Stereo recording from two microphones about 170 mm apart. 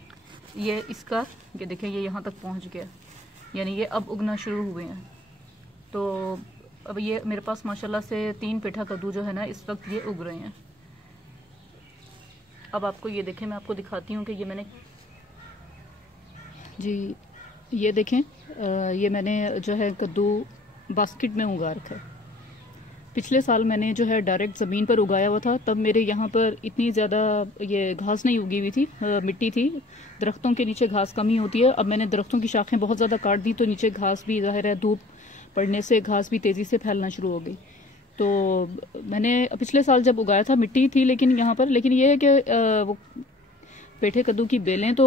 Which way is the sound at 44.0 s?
45° left (ahead or behind).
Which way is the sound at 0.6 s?
Centre (ahead or behind).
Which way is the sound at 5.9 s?
Centre (ahead or behind).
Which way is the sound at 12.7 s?
5° right (ahead or behind).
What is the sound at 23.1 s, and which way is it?
Speech, 45° left (ahead or behind).